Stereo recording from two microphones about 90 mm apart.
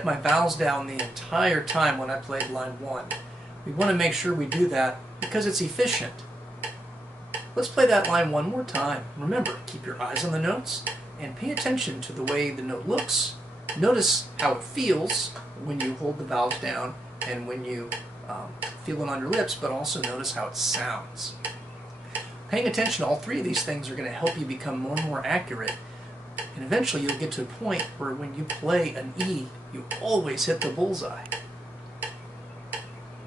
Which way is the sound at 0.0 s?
Centre (ahead or behind).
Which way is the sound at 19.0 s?
5° right (ahead or behind).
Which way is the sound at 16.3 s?
Centre (ahead or behind).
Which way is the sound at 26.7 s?
5° right (ahead or behind).